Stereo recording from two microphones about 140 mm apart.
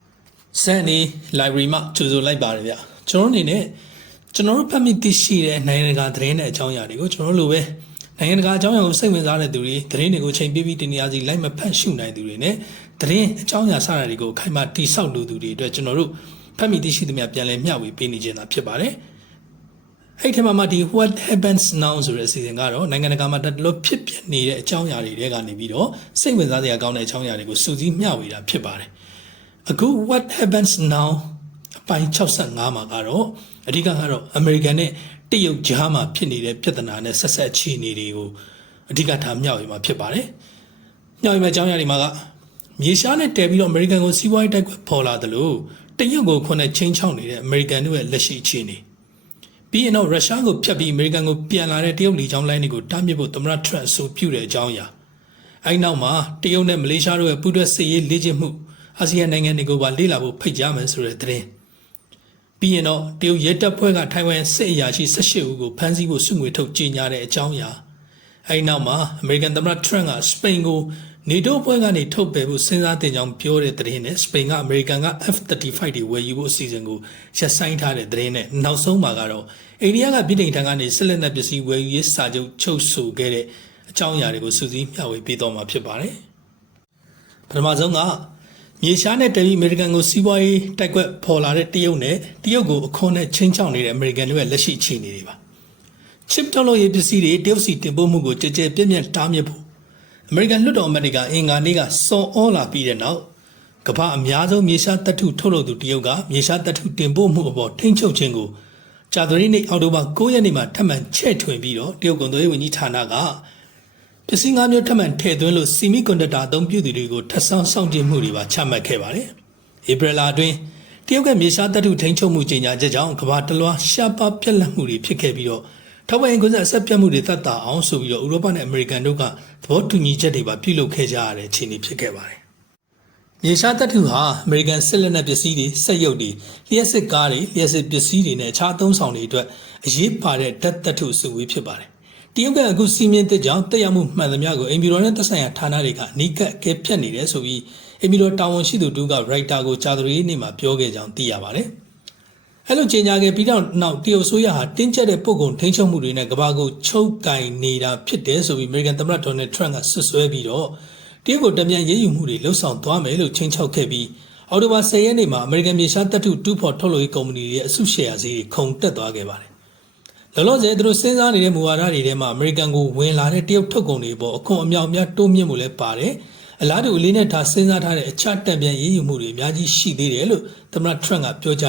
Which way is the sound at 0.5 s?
40° right (ahead or behind).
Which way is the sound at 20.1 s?
65° right (ahead or behind).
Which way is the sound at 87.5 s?
50° right (ahead or behind).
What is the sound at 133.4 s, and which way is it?
Speech, 30° right (ahead or behind).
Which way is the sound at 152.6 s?
45° right (ahead or behind).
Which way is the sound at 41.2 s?
55° right (ahead or behind).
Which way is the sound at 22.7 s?
65° right (ahead or behind).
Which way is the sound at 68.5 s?
70° right (ahead or behind).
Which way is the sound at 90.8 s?
60° right (ahead or behind).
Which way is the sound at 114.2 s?
60° right (ahead or behind).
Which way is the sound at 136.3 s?
40° right (ahead or behind).